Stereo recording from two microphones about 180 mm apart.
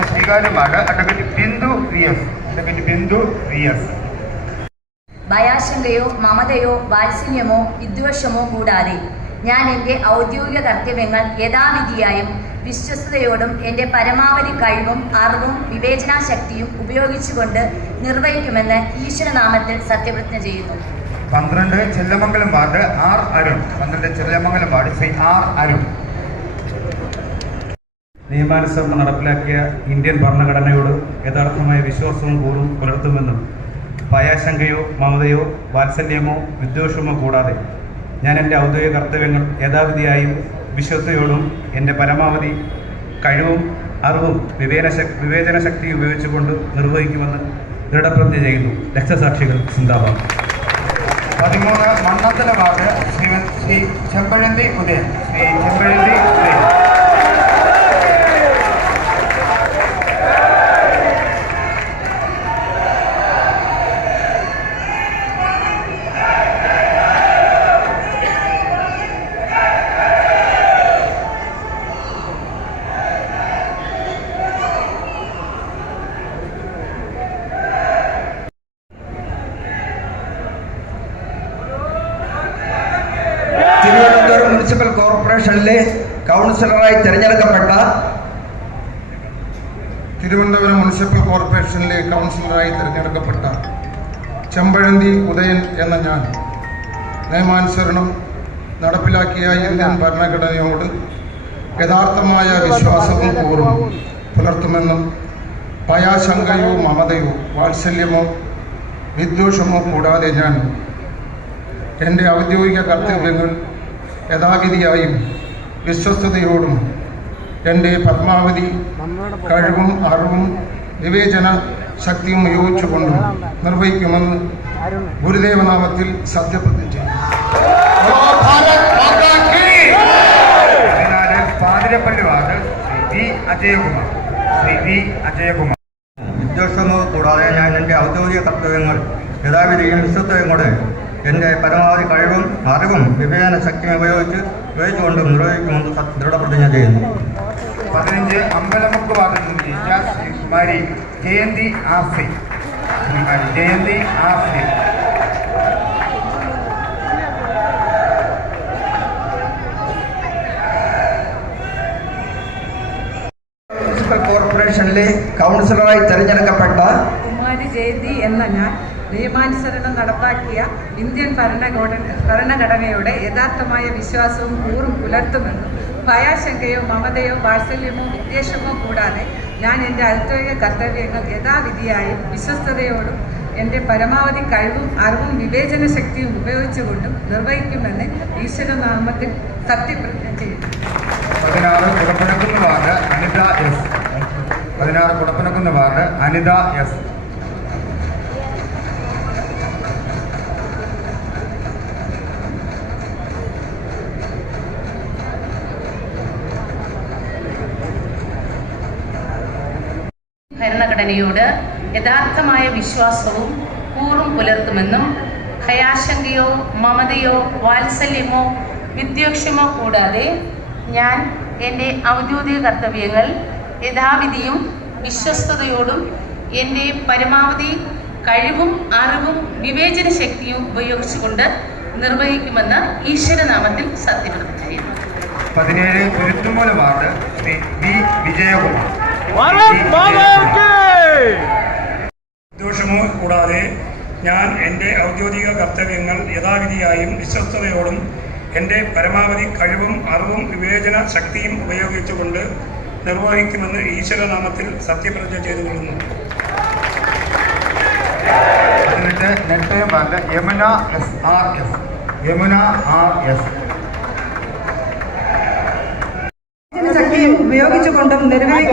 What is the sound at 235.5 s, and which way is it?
A woman's voice, 70° right (ahead or behind).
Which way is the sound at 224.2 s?
55° right (ahead or behind).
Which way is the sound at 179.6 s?
60° right (ahead or behind).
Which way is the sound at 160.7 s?
55° right (ahead or behind).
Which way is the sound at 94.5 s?
60° right (ahead or behind).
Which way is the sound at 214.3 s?
55° right (ahead or behind).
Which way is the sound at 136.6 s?
65° right (ahead or behind).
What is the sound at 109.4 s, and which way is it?
A man's voice, 55° right (ahead or behind).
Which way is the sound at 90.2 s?
55° right (ahead or behind).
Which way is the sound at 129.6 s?
55° right (ahead or behind).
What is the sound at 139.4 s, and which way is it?
A man's voice, 65° right (ahead or behind).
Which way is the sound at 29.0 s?
55° right (ahead or behind).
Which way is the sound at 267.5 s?
55° right (ahead or behind).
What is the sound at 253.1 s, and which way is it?
A man's voice, 55° right (ahead or behind).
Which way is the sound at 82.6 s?
55° right (ahead or behind).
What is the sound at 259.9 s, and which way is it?
A man's voice, 15° right (ahead or behind).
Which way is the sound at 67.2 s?
50° right (ahead or behind).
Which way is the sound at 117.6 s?
60° right (ahead or behind).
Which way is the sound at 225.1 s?
40° right (ahead or behind).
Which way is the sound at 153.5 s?
55° right (ahead or behind).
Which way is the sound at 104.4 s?
55° right (ahead or behind).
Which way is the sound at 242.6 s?
55° right (ahead or behind).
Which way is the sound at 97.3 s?
55° right (ahead or behind).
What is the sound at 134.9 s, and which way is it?
A man's voice, 55° right (ahead or behind).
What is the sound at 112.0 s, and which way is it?
A man's voice, 60° right (ahead or behind).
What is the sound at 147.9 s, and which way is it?
A man's voice, 55° right (ahead or behind).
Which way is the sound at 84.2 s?
55° right (ahead or behind).